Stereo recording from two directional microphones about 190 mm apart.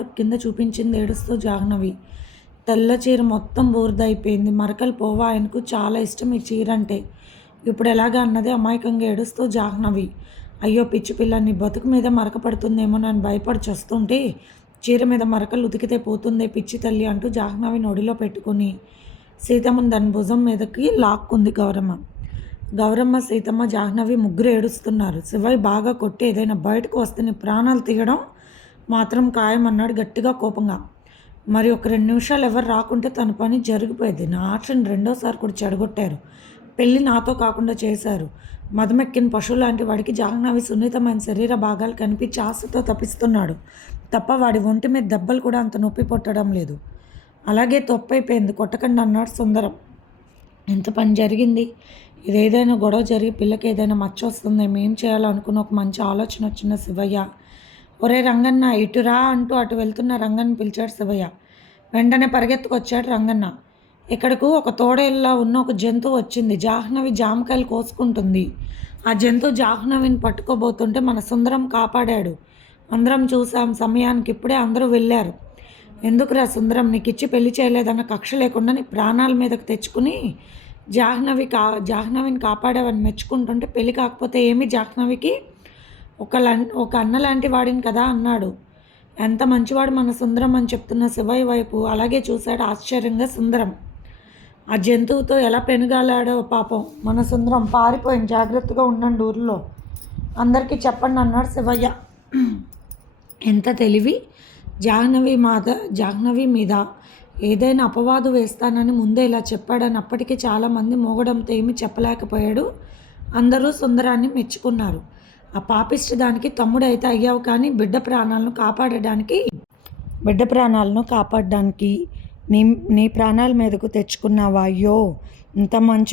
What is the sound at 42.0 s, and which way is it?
A woman's voice, 45° left (ahead or behind).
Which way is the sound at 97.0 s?
25° left (ahead or behind).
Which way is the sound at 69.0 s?
45° left (ahead or behind).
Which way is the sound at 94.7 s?
40° left (ahead or behind).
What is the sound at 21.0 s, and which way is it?
A woman's voice, 35° left (ahead or behind).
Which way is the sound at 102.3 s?
60° left (ahead or behind).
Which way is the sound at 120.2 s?
35° left (ahead or behind).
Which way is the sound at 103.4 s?
45° left (ahead or behind).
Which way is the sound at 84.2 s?
35° left (ahead or behind).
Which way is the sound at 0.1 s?
40° left (ahead or behind).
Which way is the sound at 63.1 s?
35° left (ahead or behind).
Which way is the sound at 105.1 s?
45° left (ahead or behind).